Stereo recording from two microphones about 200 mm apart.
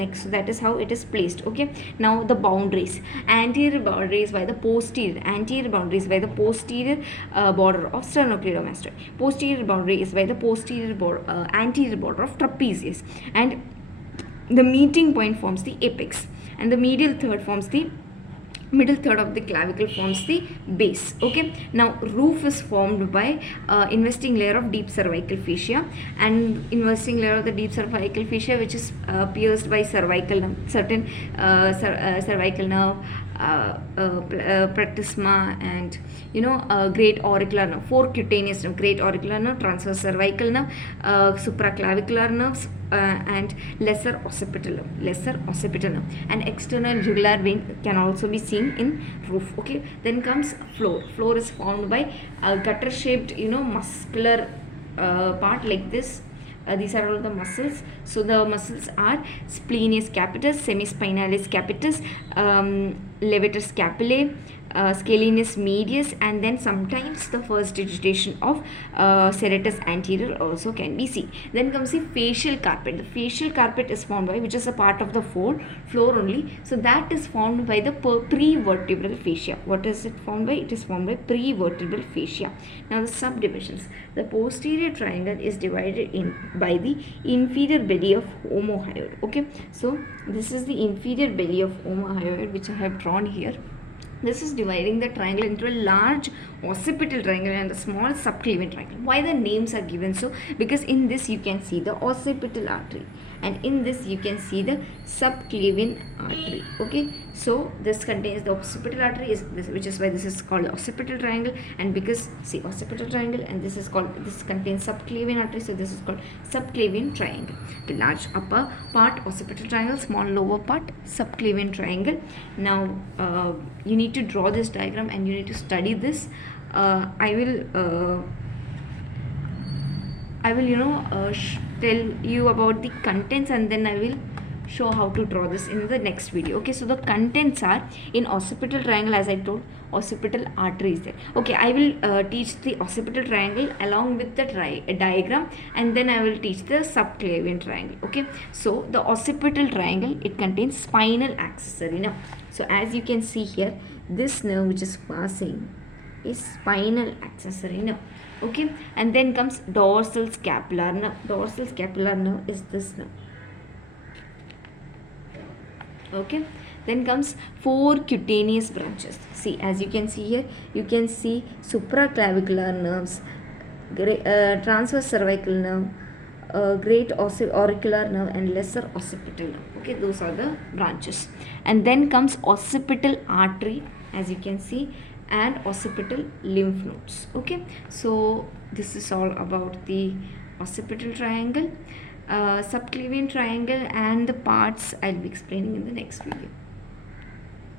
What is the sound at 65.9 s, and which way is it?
A woman's voice, 35° left (ahead or behind).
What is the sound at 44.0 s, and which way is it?
A woman's voice, 40° left (ahead or behind).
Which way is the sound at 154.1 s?
15° left (ahead or behind).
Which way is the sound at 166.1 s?
35° left (ahead or behind).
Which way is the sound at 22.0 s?
40° left (ahead or behind).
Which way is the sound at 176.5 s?
15° left (ahead or behind).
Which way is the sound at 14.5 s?
30° left (ahead or behind).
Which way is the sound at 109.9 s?
45° left (ahead or behind).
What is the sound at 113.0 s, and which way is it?
A woman's voice, 25° left (ahead or behind).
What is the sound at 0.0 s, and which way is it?
A woman's voice, 30° left (ahead or behind).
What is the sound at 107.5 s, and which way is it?
A woman's voice, 40° left (ahead or behind).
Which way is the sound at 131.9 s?
40° left (ahead or behind).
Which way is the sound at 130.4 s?
40° left (ahead or behind).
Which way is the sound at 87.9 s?
30° left (ahead or behind).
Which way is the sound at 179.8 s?
40° left (ahead or behind).